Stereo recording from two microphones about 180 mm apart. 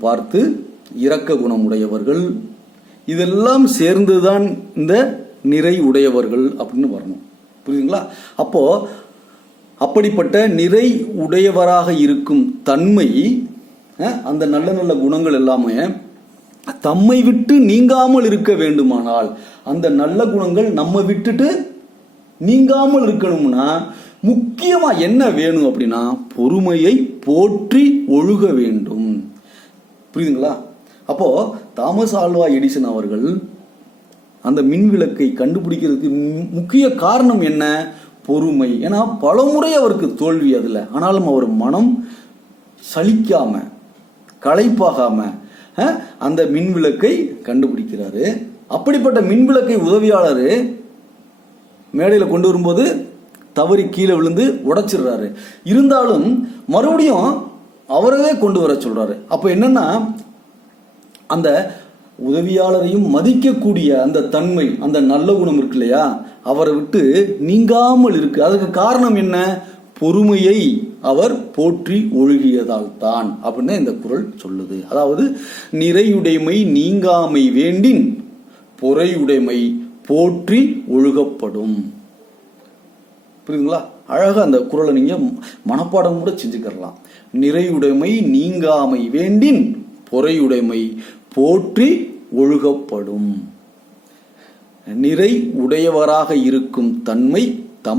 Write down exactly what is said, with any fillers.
பார்த்து இரக்க குணமுடையவர்கள், இதெல்லாம் சேர்ந்துதான் இந்த நிறை உடையவர்கள் அப்படின்னு வரணும். புரியுதுங்களா? அப்போ அப்படிப்பட்ட நிறை உடையவராக இருக்கும் தன்மை, அந்த நல்ல நல்ல குணங்கள் எல்லாமே தம்மை விட்டு நீங்காமல் இருக்க வேண்டுமானால், அந்த நல்ல குணங்கள் நம்ம விட்டுட்டு நீங்காமல் இருக்கணும்னா முக்கியமா என்ன வேணும் அப்படின்னா பொறுமையை போற்றி ஒழுக வேண்டும். புரியுதுங்களா? அப்போ தாமஸ் ஆல்வா எடிசன் அவர்கள் அந்த மின் விளக்கை கண்டுபிடிக்கிறதுக்கு முக்கிய காரணம் என்ன? பொறுமை. ஏன்னா பலமுறை அவருக்கு தோல்வி அதுல, ஆனாலும் அவர் மனம் சலிக்காம களைப்பாகாம அந்த மின் விளக்கை கண்டுபிடிக்கிறாரு. அப்படிப்பட்ட மின் விளக்கை உதவியாளர் மேடையில கொண்டு வரும்போது தவறி கீழே விழுந்து உடைச்சிடுறாரு. இருந்தாலும் மறுபடியும் அவரவே கொண்டு வர சொல்றாரு. அப்ப என்னன்னா அந்த உதவியாளரையும் மதிக்கக்கூடிய அந்த தன்மை, அந்த நல்ல குணம் இருக்கு இல்லையா, அவரை விட்டு நீங்காமல் இருக்கு. அதுக்கு காரணம் என்ன? பொறுமையை அவர் போற்றி ஒழுகியதால் தான் அப்படின்னு இந்த குறள் சொல்லுது. அதாவது நிறையுடைமை நீங்காமை வேண்டின் பொறையுடைமை போற்றி ஒழுகப்படும். புரியுதுங்களா? அழகா அந்த குறளை நீங்க மனப்பாடம் கூட செஞ்சுக்கலாம். நிறையுடைமை நீங்காமை வேண்டின் பொறையுடைமை போற்றி ஒழுகப்படும். நிறை உடையவராக இருக்கும் தன்மை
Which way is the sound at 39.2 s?
5° right (ahead or behind).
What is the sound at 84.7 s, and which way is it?
Speech, 10° right (ahead or behind).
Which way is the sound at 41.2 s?
15° left (ahead or behind).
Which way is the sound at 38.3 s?
15° right (ahead or behind).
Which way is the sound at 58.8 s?
Centre (ahead or behind).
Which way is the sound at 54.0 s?
10° right (ahead or behind).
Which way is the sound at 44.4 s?
10° left (ahead or behind).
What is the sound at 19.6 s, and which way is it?
A man's voice, 10° right (ahead or behind).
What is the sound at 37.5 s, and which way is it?
Speech, 5° left (ahead or behind).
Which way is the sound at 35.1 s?
15° left (ahead or behind).